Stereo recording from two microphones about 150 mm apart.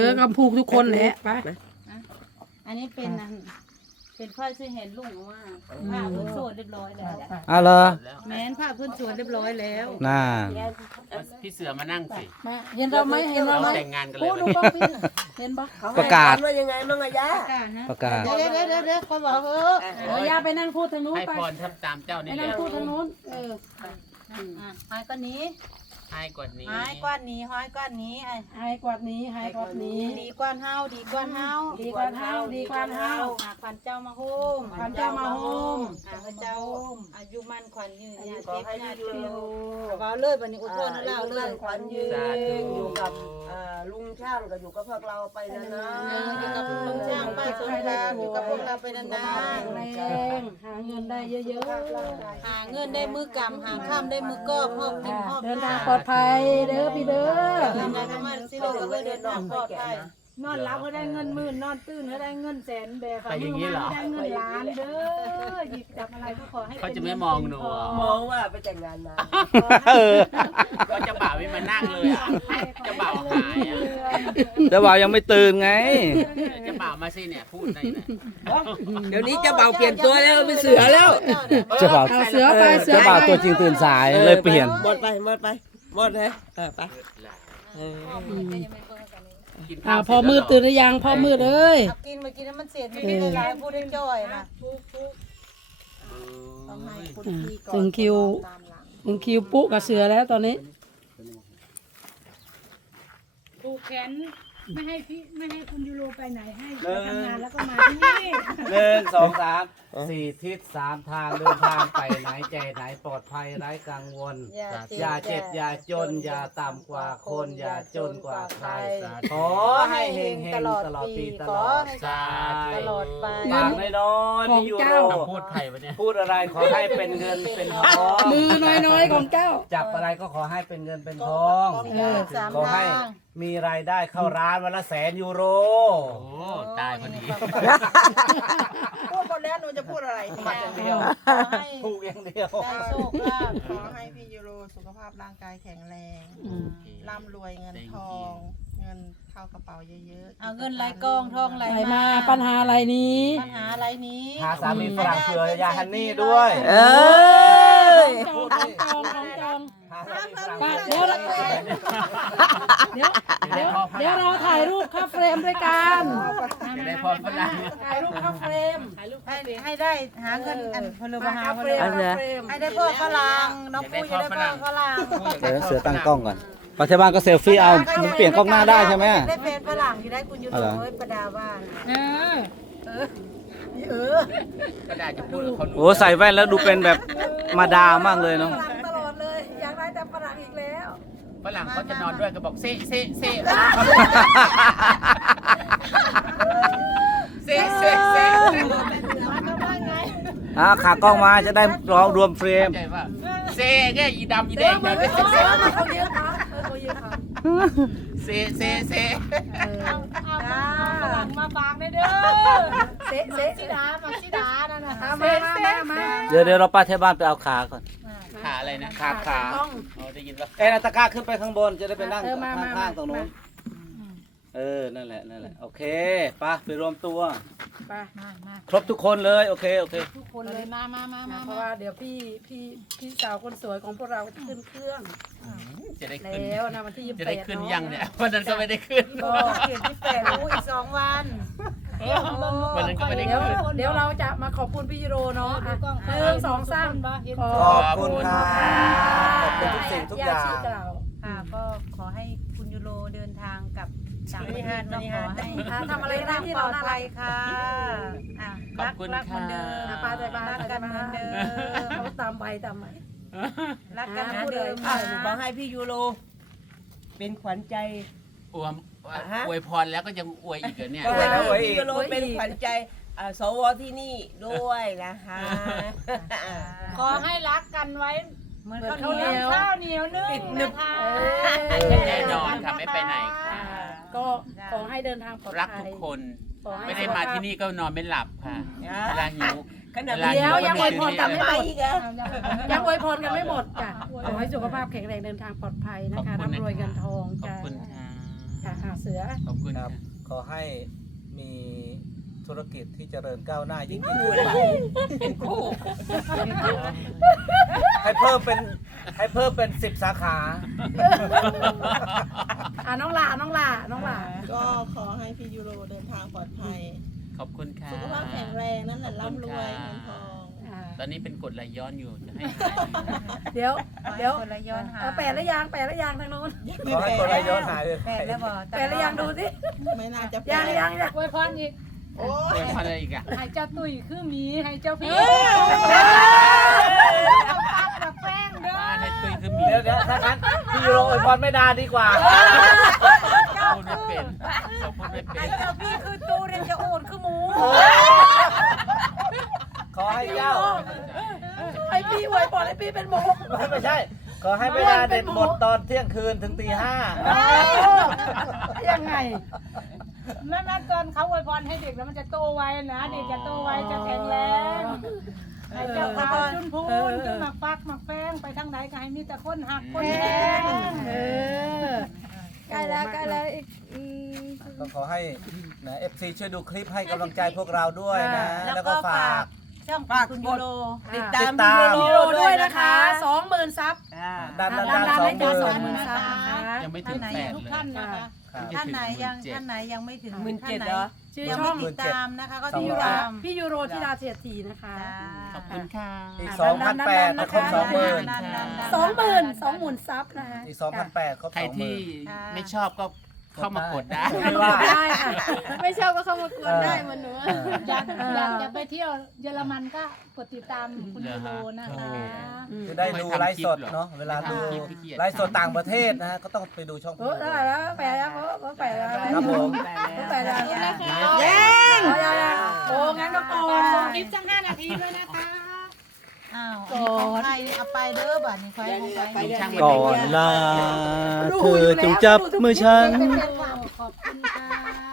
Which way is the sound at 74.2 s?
80° right.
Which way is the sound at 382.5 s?
10° right (ahead or behind).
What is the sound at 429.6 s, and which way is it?
A woman's voice, 5° right (ahead or behind).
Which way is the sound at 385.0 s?
10° right (ahead or behind).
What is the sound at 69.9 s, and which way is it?
Speech, 5° right (ahead or behind).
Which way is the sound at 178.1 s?
30° right (ahead or behind).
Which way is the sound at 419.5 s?
Centre (ahead or behind).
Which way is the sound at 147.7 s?
10° right (ahead or behind).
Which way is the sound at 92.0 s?
20° right (ahead or behind).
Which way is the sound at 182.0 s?
90° left.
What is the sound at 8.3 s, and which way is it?
Speech, 55° left (ahead or behind).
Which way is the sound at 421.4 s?
60° right (ahead or behind).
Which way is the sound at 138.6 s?
60° left (ahead or behind).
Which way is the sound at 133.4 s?
15° left (ahead or behind).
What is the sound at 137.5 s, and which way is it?
Speech, 20° left (ahead or behind).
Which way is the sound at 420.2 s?
15° right (ahead or behind).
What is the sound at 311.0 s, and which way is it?
Speech, 10° right (ahead or behind).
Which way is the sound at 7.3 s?
15° left (ahead or behind).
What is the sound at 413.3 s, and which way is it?
Speech, 20° left (ahead or behind).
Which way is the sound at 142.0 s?
25° left (ahead or behind).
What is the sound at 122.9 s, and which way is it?
Speech, 25° right (ahead or behind).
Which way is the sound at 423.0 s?
5° right (ahead or behind).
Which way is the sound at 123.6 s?
10° left (ahead or behind).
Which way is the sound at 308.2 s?
20° left (ahead or behind).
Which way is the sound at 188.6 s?
20° right (ahead or behind).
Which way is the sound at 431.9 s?
25° right (ahead or behind).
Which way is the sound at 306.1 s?
15° right (ahead or behind).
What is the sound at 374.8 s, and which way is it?
A man's voice, 20° left (ahead or behind).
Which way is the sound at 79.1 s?
90° left.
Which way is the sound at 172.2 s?
10° right (ahead or behind).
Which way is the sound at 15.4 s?
25° left (ahead or behind).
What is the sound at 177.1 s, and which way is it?
Speech, 50° right (ahead or behind).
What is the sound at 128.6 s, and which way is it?
Speech, 90° left.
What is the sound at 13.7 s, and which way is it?
Speech, centre (ahead or behind).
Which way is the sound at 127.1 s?
30° left (ahead or behind).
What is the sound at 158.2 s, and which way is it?
Fowl, 45° left (ahead or behind).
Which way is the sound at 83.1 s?
20° left (ahead or behind).